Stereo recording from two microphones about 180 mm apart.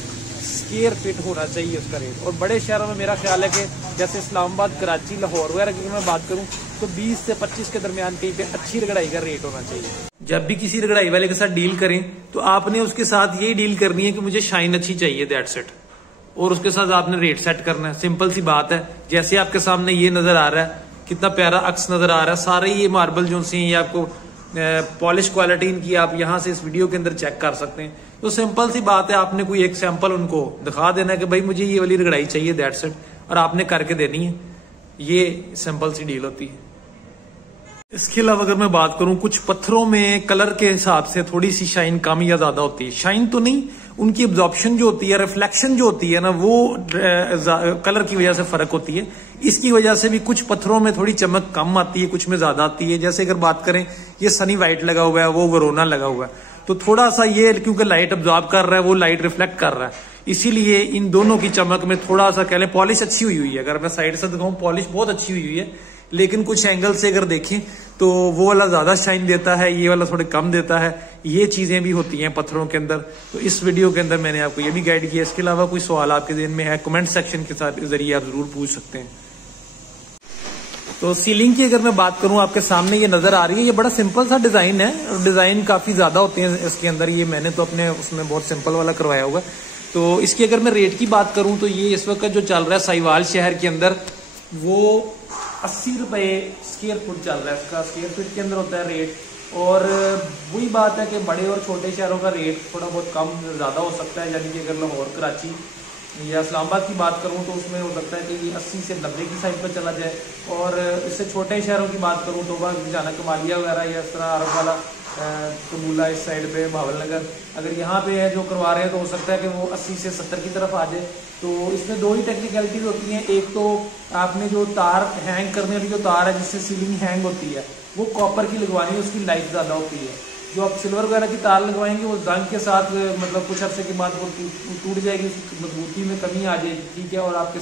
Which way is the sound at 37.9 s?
10° left (ahead or behind).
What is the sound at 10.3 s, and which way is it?
A man's voice, 10° left (ahead or behind).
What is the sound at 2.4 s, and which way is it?
A man's voice, 10° left (ahead or behind).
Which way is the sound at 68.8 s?
15° left (ahead or behind).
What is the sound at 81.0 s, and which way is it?
A man's voice, 10° left (ahead or behind).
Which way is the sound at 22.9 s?
Centre (ahead or behind).